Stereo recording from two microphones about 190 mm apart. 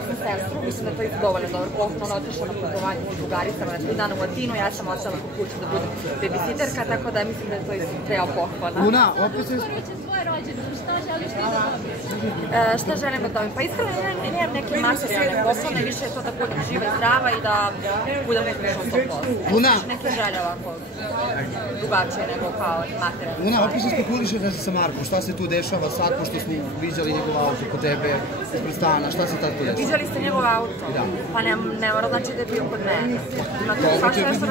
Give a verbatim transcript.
Sa sestru, mislim da to je dovoljno dobro poklon, ona otišla na putovanje s drugaricama na tri dana u Atinu, ja sam ostala po kući da budem babysitterka, tako da mislim da je to treba pohvala. Luna, opet se... Tvoj rođendan, šta želiš ti da dobiš? Šta želim da dobijem? Pa iskreno nemam neke materijalne poklone, više je to da budem živa i zdrava i da budem uspješna sto posto. Luna! Neke želje ovako drugačije nego kao materijalne. Luna, opet se spekuliše veze sa Markom, šta se tu dešava sad, pošto smo viđali njegov auto kod tebe ispred stana, šta se tad tu dešava? Viđali ste njegov auto? Pa ne mora znači da je bio kod mene.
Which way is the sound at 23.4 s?
55° left (ahead or behind).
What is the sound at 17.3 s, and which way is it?
Speech, 10° left (ahead or behind).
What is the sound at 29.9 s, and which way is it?
A woman's voice, 10° left (ahead or behind).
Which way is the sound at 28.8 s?
55° left (ahead or behind).